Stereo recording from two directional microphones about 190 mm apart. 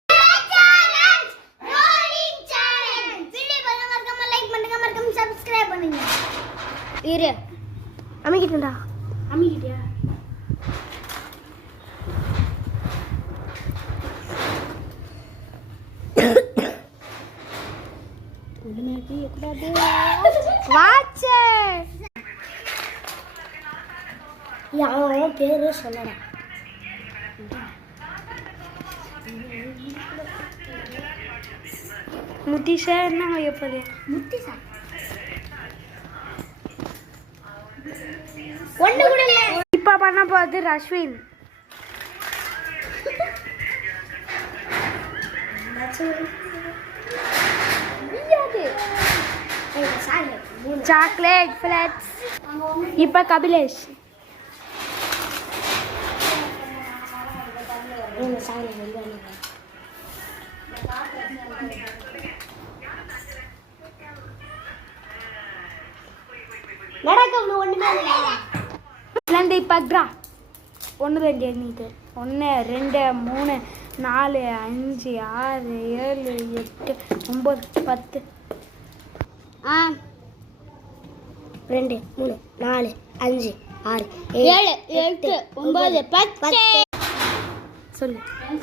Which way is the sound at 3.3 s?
Centre (ahead or behind).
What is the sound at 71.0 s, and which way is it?
Speech, centre (ahead or behind).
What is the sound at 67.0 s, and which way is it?
A child's voice, 10° left (ahead or behind).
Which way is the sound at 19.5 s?
30° left (ahead or behind).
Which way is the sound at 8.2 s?
10° left (ahead or behind).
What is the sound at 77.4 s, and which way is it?
Speech, 5° right (ahead or behind).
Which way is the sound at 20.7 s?
5° left (ahead or behind).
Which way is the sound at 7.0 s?
40° left (ahead or behind).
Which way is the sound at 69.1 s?
Centre (ahead or behind).